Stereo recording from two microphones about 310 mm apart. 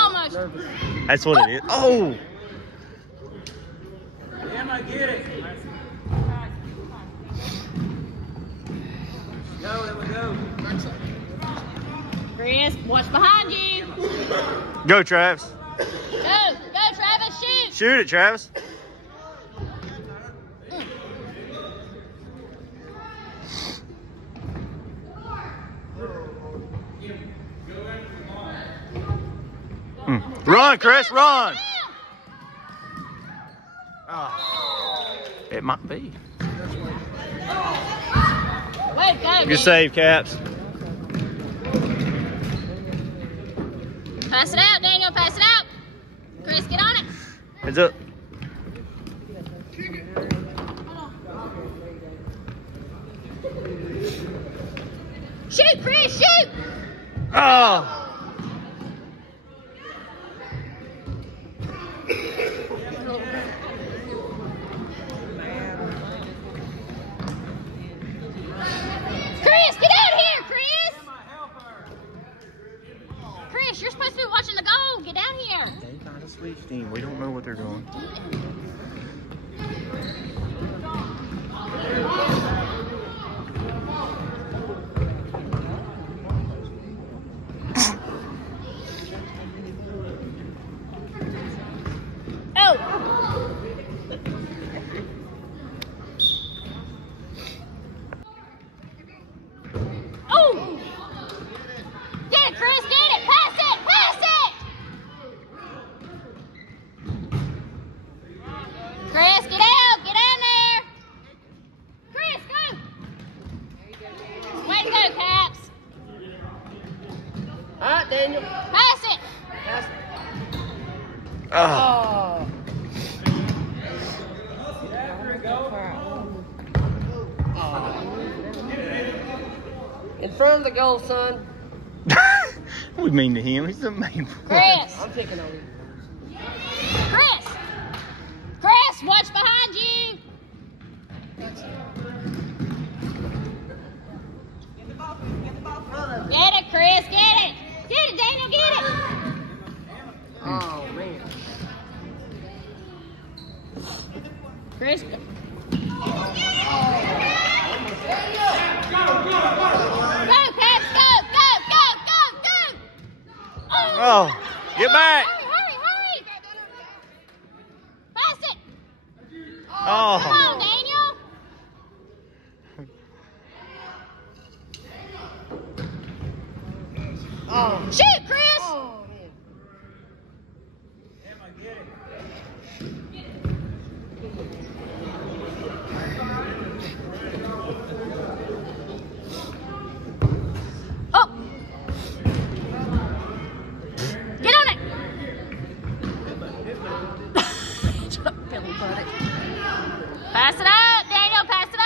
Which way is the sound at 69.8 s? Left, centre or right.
Left.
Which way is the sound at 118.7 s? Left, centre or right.
Centre.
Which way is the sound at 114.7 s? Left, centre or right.
Left.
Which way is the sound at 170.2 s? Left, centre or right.
Centre.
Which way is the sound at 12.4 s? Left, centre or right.
Left.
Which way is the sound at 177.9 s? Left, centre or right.
Centre.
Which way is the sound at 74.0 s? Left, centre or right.
Centre.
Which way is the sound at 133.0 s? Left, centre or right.
Centre.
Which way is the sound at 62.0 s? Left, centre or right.
Right.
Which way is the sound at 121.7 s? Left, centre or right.
Right.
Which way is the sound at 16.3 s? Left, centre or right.
Left.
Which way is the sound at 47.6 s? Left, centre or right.
Centre.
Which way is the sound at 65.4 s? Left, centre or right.
Right.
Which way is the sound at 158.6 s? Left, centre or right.
Right.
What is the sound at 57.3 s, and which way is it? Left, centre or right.
Speech, centre.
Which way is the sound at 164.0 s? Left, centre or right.
Centre.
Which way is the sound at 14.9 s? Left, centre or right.
Centre.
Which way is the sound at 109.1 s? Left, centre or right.
Centre.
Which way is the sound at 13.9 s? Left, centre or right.
Centre.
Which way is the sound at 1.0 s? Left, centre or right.
Centre.